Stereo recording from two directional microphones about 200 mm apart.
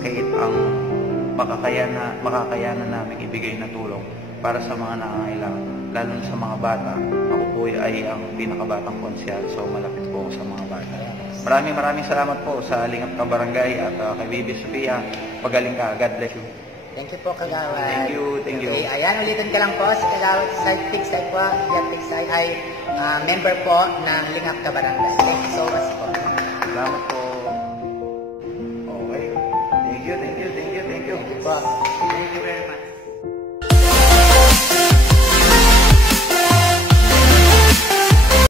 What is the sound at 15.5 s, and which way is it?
A man's voice, 5° right (ahead or behind).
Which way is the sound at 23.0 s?
15° left (ahead or behind).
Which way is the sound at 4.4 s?
5° right (ahead or behind).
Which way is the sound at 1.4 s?
5° right (ahead or behind).